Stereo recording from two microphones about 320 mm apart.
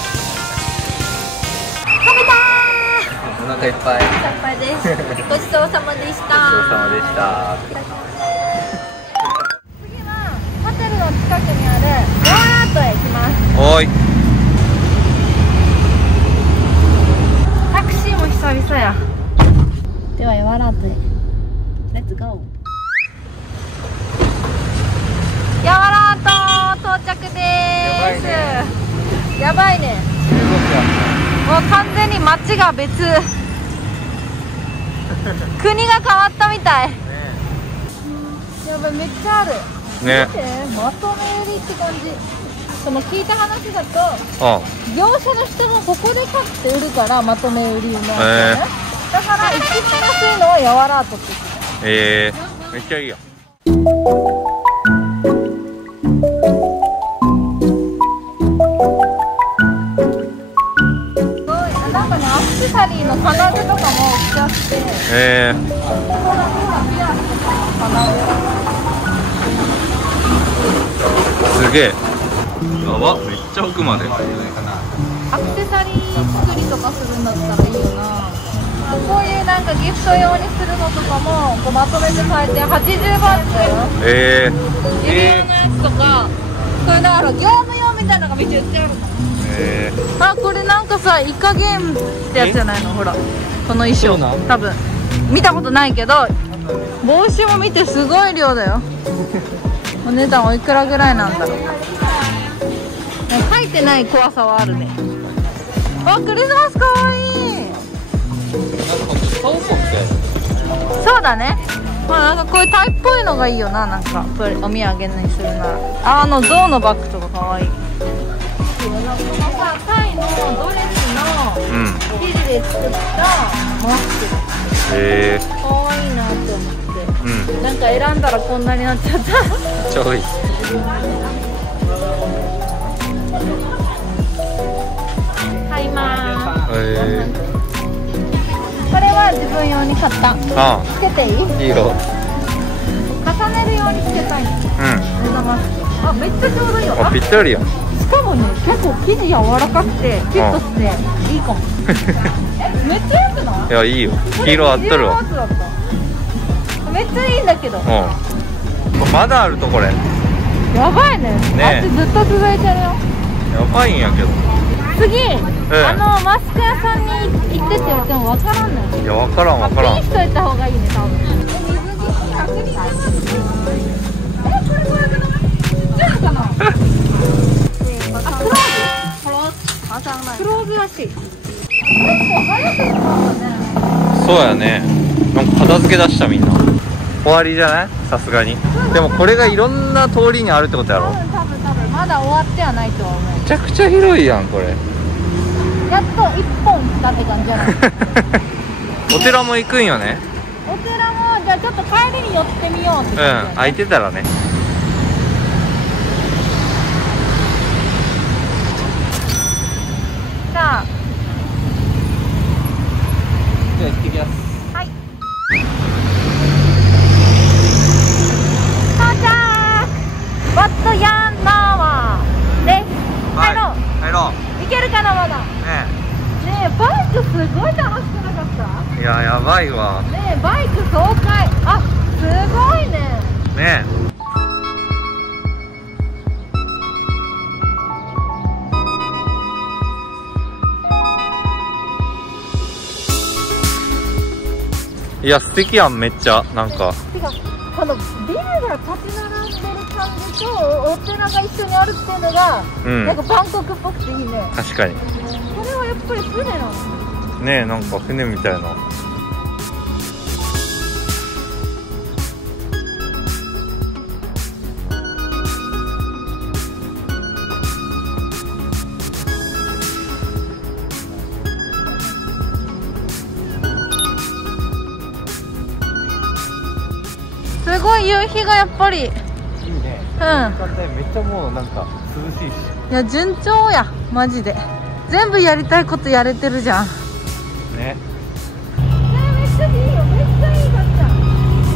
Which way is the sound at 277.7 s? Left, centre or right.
Centre.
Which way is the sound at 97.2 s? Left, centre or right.
Centre.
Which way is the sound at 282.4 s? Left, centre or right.
Centre.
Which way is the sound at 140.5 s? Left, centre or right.
Centre.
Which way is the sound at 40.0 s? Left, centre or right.
Centre.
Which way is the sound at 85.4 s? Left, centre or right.
Right.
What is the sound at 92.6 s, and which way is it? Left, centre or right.
Speech, centre.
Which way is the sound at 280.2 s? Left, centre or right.
Centre.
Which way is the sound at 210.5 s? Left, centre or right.
Centre.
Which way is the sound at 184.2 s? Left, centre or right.
Centre.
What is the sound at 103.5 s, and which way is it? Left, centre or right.
Speech, left.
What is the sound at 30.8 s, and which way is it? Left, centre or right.
Vehicle, centre.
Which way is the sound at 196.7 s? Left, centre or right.
Centre.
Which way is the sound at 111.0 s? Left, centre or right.
Centre.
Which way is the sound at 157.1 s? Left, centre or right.
Centre.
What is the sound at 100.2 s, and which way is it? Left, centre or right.
Speech, centre.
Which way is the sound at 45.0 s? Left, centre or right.
Centre.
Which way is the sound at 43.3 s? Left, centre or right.
Centre.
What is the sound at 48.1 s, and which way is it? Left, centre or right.
Speech, centre.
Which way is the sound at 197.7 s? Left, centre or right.
Centre.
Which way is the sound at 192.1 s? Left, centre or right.
Centre.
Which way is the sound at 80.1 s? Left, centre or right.
Centre.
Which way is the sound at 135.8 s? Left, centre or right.
Centre.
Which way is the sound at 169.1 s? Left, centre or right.
Centre.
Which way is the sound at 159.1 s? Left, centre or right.
Centre.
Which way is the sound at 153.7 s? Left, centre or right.
Centre.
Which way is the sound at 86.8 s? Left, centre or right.
Centre.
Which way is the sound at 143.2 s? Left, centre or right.
Centre.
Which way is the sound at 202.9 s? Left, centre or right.
Centre.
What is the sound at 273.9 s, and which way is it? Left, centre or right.
Music, centre.